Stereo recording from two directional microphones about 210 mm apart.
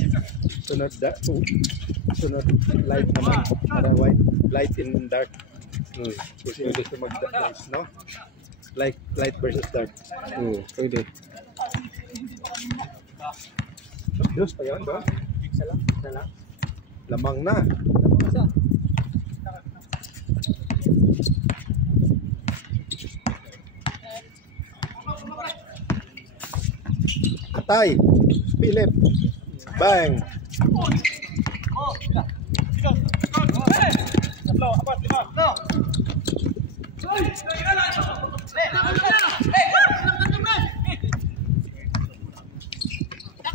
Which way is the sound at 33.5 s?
50° left (ahead or behind).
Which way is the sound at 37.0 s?
50° left (ahead or behind).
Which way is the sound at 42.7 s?
25° left (ahead or behind).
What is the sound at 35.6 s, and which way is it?
Clip-clop, 50° left (ahead or behind).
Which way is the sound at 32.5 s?
40° left (ahead or behind).